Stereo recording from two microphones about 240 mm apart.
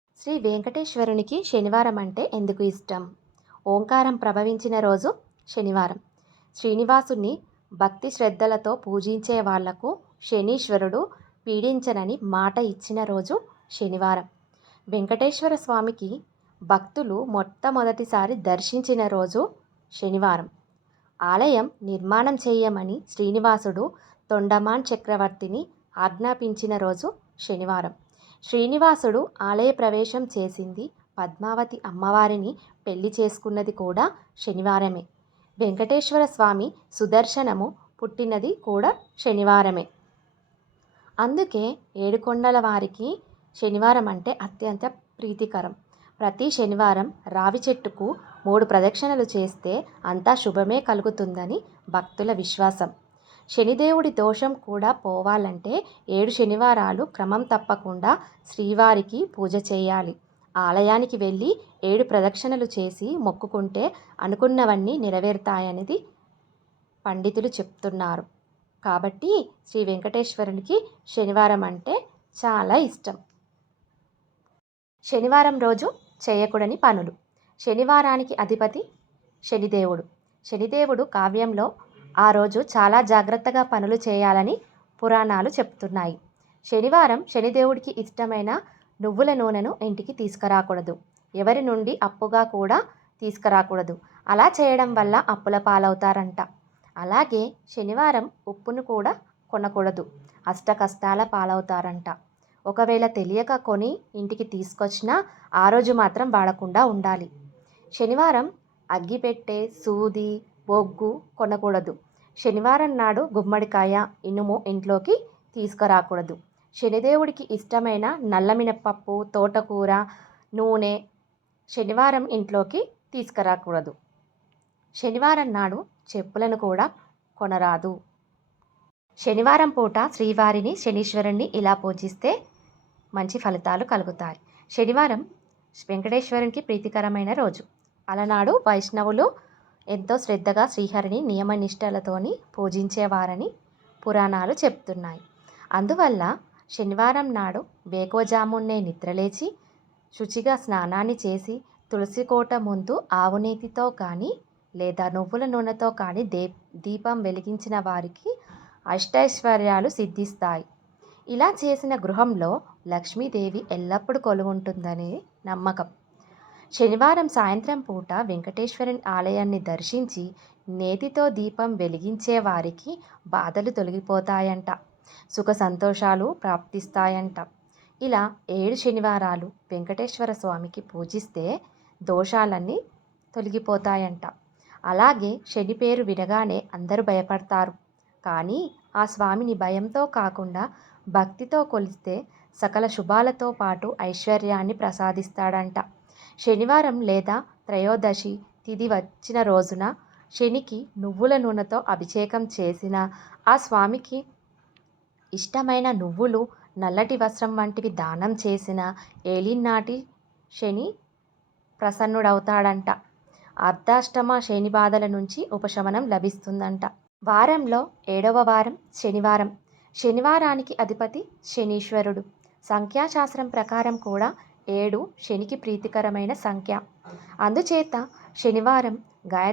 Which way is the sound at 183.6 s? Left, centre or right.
Centre.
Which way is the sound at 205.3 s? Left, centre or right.
Centre.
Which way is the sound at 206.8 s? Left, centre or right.
Centre.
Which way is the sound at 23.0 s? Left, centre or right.
Centre.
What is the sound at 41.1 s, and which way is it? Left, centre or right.
A woman's voice, centre.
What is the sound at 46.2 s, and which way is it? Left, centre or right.
Speech, centre.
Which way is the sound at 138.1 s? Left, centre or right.
Centre.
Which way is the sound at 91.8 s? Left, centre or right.
Centre.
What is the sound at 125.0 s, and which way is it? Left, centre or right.
A woman's voice, centre.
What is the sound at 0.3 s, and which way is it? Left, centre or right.
A woman's voice, centre.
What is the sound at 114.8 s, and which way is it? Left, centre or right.
A woman's voice, centre.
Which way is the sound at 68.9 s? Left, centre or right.
Right.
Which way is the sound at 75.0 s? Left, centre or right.
Centre.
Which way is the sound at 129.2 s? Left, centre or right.
Centre.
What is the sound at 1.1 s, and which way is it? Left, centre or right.
A woman's voice, right.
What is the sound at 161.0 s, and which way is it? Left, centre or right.
A woman's voice, centre.